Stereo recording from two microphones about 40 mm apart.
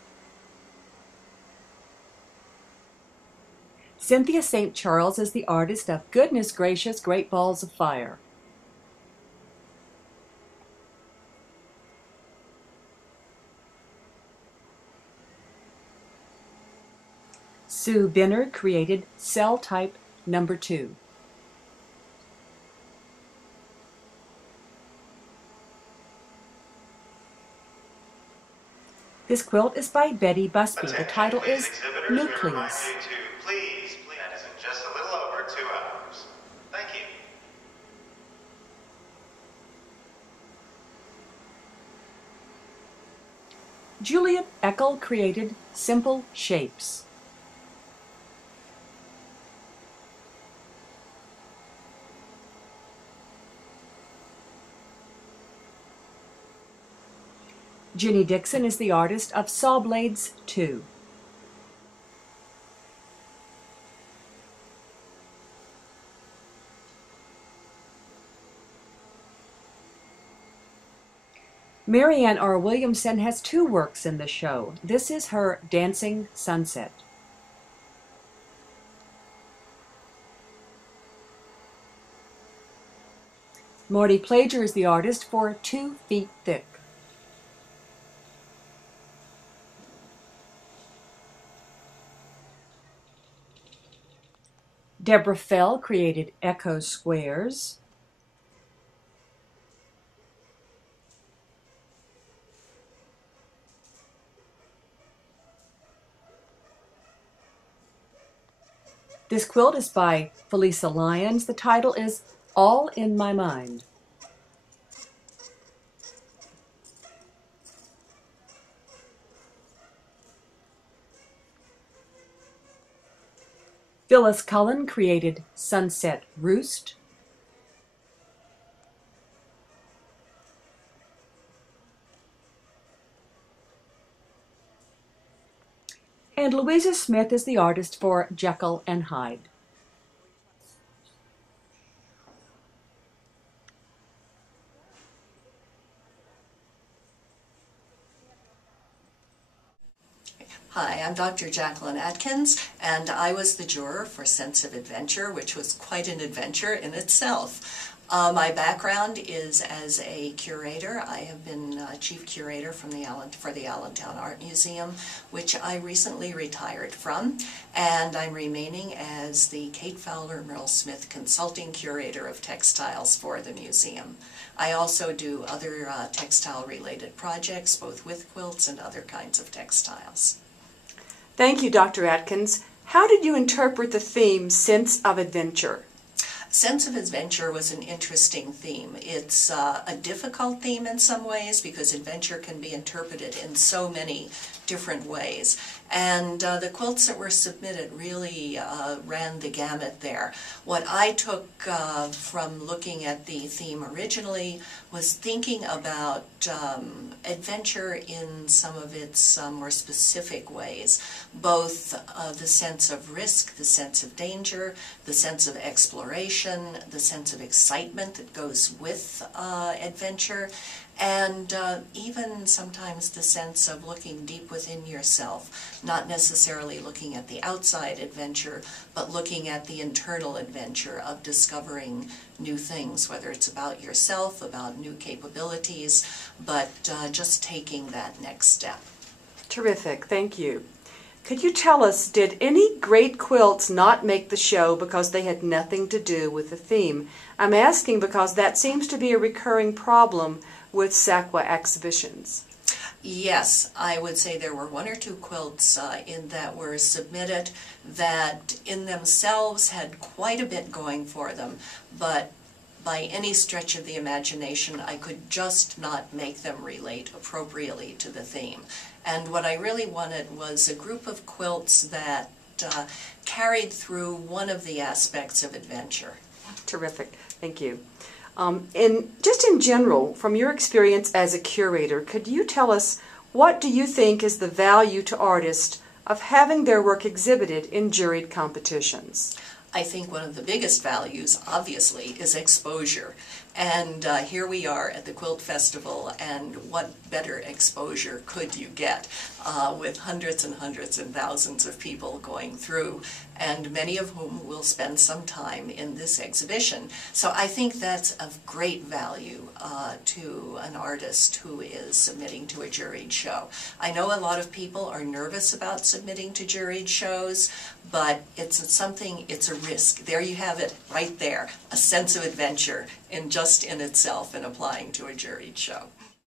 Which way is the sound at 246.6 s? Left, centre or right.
Centre.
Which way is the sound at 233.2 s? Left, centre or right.
Centre.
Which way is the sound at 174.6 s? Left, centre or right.
Centre.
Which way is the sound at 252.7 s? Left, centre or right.
Centre.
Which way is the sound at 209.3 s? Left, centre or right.
Centre.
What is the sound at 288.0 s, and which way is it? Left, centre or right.
Speech, right.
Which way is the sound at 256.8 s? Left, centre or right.
Centre.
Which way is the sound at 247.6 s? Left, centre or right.
Centre.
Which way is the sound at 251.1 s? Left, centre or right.
Right.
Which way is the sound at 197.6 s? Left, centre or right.
Centre.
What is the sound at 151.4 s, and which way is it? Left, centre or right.
Speech, centre.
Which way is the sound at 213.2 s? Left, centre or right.
Centre.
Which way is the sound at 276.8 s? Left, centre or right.
Centre.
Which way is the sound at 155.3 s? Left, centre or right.
Centre.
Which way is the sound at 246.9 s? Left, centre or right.
Right.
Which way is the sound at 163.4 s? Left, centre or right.
Centre.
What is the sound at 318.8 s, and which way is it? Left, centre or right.
Speech, centre.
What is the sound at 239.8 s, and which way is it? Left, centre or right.
A woman's voice, right.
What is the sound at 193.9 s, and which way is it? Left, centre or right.
Speech, centre.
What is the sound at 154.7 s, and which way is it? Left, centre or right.
Speech, centre.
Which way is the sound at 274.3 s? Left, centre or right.
Centre.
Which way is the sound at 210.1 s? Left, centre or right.
Centre.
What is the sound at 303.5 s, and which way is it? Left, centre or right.
A woman's voice, centre.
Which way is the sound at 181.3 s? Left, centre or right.
Centre.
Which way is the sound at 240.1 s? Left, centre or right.
Centre.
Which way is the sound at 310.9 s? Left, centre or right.
Centre.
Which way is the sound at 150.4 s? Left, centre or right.
Centre.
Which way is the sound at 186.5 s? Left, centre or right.
Centre.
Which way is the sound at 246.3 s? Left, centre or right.
Right.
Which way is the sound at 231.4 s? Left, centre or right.
Centre.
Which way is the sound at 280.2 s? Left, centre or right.
Centre.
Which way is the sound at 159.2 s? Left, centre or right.
Centre.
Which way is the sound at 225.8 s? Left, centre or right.
Centre.